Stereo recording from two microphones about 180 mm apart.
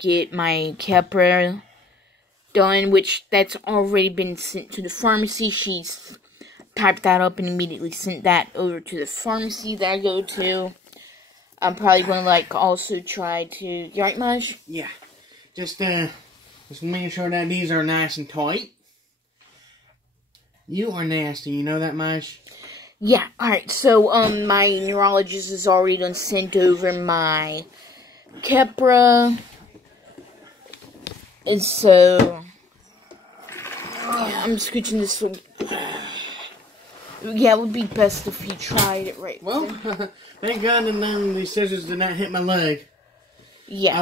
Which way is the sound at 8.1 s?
10° right (ahead or behind).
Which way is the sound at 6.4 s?
15° right (ahead or behind).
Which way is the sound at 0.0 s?
65° right (ahead or behind).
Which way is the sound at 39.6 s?
30° right (ahead or behind).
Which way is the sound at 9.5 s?
20° right (ahead or behind).